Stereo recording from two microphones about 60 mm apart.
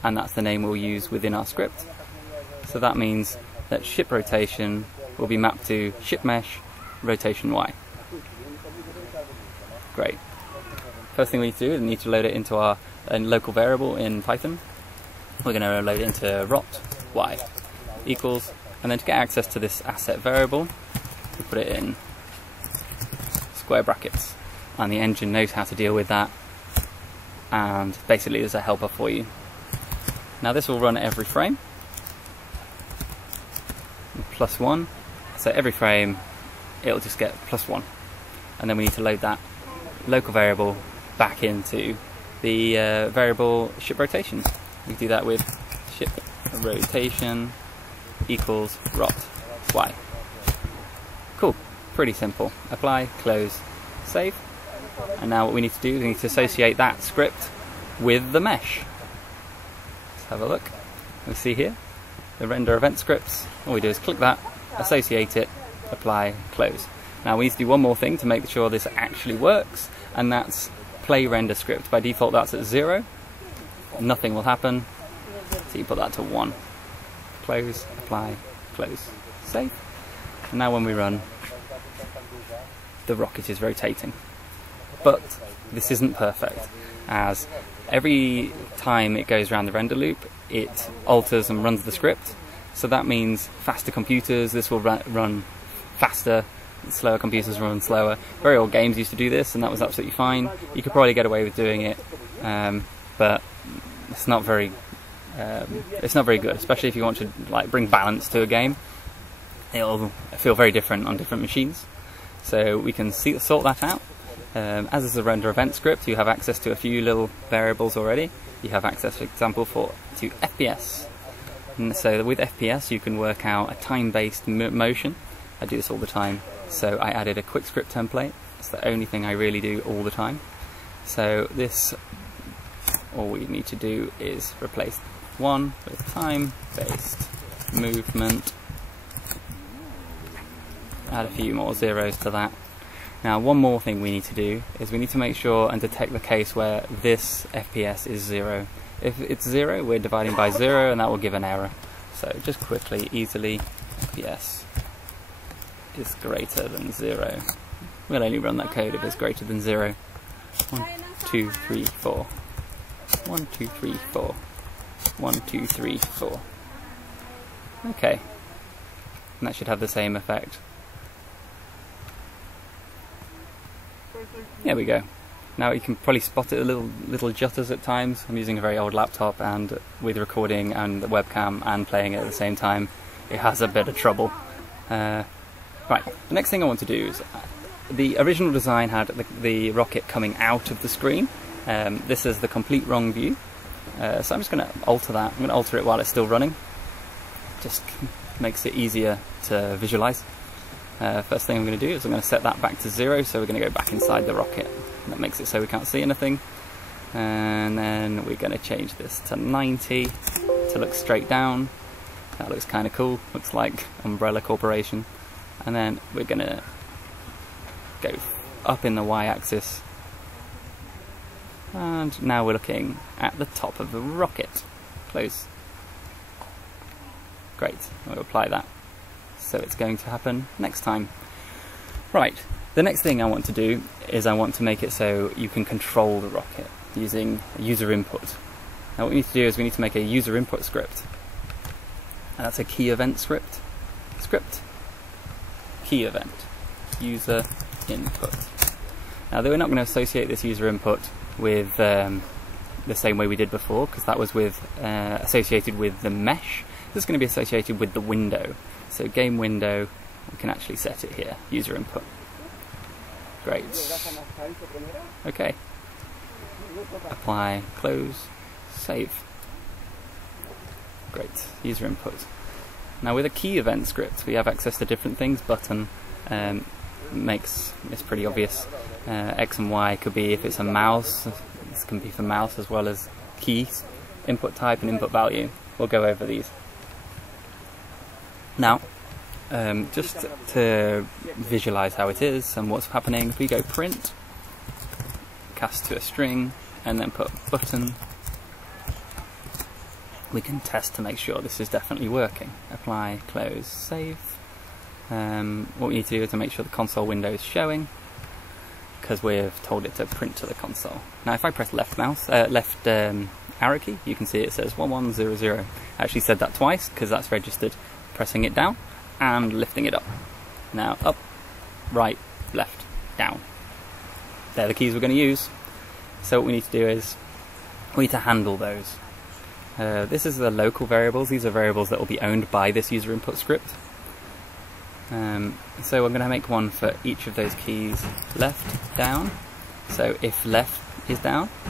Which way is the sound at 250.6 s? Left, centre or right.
Centre.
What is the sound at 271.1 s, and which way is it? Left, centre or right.
Speech, centre.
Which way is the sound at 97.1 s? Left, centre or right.
Centre.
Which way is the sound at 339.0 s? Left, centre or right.
Centre.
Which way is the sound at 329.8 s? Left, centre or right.
Centre.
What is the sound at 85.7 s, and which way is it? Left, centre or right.
Speech, centre.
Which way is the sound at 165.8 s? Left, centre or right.
Centre.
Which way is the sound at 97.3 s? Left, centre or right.
Centre.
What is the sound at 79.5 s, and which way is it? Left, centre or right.
Speech, left.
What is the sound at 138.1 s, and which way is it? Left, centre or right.
Speech, centre.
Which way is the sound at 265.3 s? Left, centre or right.
Centre.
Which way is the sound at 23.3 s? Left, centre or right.
Centre.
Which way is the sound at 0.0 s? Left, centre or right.
Centre.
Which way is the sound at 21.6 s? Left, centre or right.
Centre.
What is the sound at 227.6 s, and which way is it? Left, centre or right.
Speech, centre.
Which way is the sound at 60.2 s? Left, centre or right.
Centre.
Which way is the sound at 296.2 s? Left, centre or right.
Centre.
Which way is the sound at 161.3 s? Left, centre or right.
Centre.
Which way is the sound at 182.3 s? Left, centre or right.
Centre.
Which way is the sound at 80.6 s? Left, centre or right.
Centre.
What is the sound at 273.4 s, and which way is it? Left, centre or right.
Speech, centre.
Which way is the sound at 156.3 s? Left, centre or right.
Centre.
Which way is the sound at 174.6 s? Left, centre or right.
Centre.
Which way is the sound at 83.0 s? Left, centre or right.
Centre.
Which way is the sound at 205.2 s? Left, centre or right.
Centre.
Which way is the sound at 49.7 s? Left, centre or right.
Centre.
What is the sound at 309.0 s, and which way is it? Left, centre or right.
Speech, centre.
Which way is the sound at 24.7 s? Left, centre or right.
Centre.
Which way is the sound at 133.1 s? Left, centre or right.
Centre.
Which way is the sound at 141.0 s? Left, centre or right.
Left.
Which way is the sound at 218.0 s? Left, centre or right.
Centre.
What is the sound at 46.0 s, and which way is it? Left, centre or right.
Speech, left.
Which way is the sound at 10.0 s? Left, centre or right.
Left.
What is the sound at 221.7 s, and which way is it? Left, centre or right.
Speech, centre.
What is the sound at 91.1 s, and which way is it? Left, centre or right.
Speech, centre.